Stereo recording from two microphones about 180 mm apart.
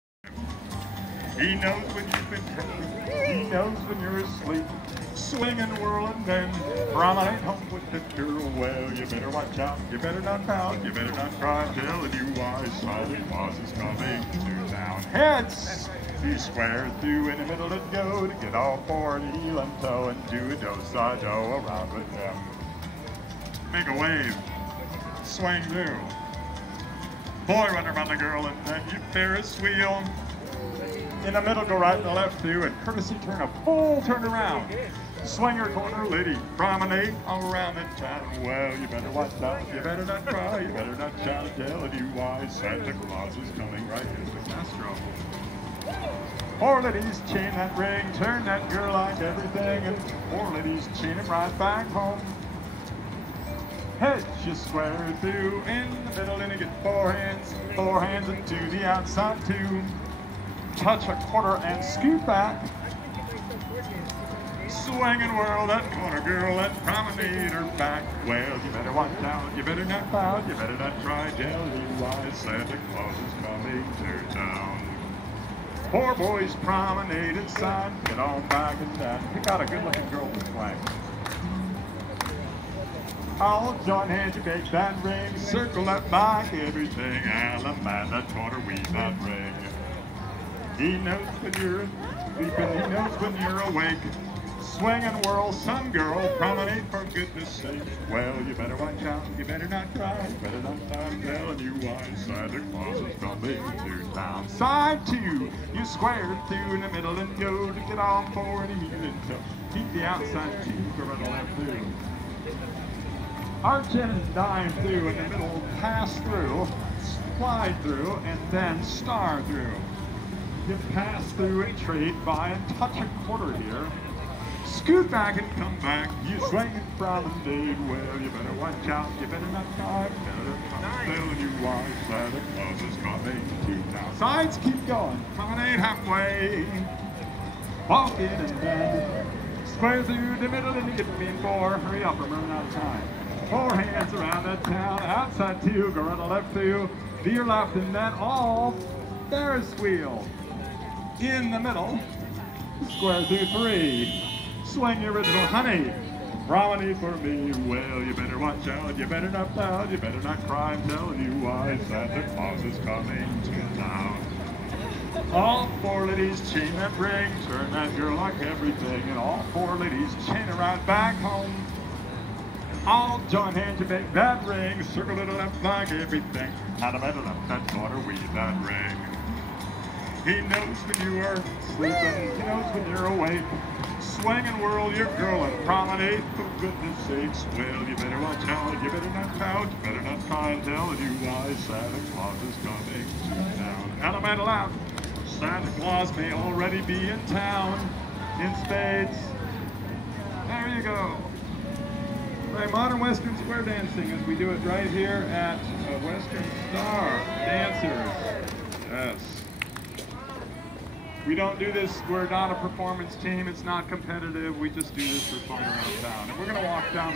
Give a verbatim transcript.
He knows when you've been dreaming. He knows when you're asleep. Swinging, whirling, then promenade home with the girl. Well, you better watch out. You better not pout. You better not cry. I'm telling you why. Sally Boss is coming to town. Heads! He squares through in the middle to go to get all four and heel and toe and do a do-side-do around with them. Make a wave. Swing through. Boy run around the girl and then you Ferris wheel. In the middle, go right and left through and courtesy turn a full turn around. Swinger corner lady, promenade around the town. Well, you better watch out, you better not cry, you better not shout, telling you why Santa Claus is coming right into Castro. Four ladies chain that ring, turn that girl like everything, and four ladies chain him right back home. Head you square through, in the middle, and you get four hands, four hands into the outside too. Touch a quarter and scoot back. Swing and whirl that corner girl and promenade her back. Well, you better watch out, you better not pout, you better not try, tell you why Santa Claus is coming to town. Four boys promenade inside, get on back and down. Pick out a good looking girl to swing. All join hands, you make that ring, circle that back, everything, Alaman, that corner, weave that ring. He knows when you're sleeping, he knows when you're awake. Swing and whirl, some girl, promenade for goodness sake. Well, you better watch out, you better not cry, you better not die, I'm telling you why Santa Claus is coming to town. Side two, you square through in the middle and go to get on forward and heel and toe. Keep the outside two, go right left through. Arch and dime through in the middle, pass through, slide through, and then star through. You pass through and trade by and touch a quarter here. Scoot back and come back. You swing and promenade. Well, you better watch out. You better not dive. Better not tell you why Santa Claus is coming to town. Sides keep going. Promenade halfway. Walk in and then square through the middle and you get me in four. Hurry up, we're running out of time. Four hands around that town. Outside two, go right to left through. To your left and then all Ferris wheel. In the middle, square through three. Swing your original honey. Promenade for me. Well, you better watch out. You better not pout. You better not cry. I'm telling you why Santa Claus is coming to town. All four ladies chain that ring. Turn that girl like everything. And all four ladies chain her right back home. All join hands to make that ring. Circle it left like everything. Out of it left that quarter, weave that ring. He knows when you are sleeping. He knows when you're awake. Swing and whirl your girl and promenade, for goodness sakes. Well, you better watch out, you better not pout, you better not try and tell you why Santa Claus is coming to town. Elemental out. Santa Claus may already be in town, in spades. There you go. Right, modern Western square dancing as we do it right here at uh, Western Star Dancers. Yes. We don't do this, we're not a performance team, it's not competitive, we just do this for fun around town. And we're going to walk down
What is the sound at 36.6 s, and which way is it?
Speech, centre (ahead or behind).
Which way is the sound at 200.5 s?
5° right (ahead or behind).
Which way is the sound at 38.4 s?
5° right (ahead or behind).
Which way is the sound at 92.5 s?
10° right (ahead or behind).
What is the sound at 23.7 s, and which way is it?
Speech, 15° right (ahead or behind).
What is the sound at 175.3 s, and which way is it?
Speech, 5° right (ahead or behind).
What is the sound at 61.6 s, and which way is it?
Speech, 20° right (ahead or behind).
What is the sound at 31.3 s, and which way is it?
Speech, centre (ahead or behind).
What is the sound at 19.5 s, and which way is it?
Speech, 15° right (ahead or behind).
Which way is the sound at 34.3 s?
15° right (ahead or behind).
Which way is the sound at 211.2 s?
Centre (ahead or behind).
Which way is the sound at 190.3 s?
5° right (ahead or behind).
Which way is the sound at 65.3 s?
Centre (ahead or behind).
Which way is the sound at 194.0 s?
5° right (ahead or behind).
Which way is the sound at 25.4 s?
20° right (ahead or behind).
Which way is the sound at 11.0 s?
15° right (ahead or behind).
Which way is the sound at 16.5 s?
10° right (ahead or behind).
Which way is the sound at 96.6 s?
15° right (ahead or behind).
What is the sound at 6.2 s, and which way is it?
Speech, 15° right (ahead or behind).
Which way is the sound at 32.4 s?
15° right (ahead or behind).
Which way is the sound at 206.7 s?
Centre (ahead or behind).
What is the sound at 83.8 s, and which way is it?
Speech, 10° right (ahead or behind).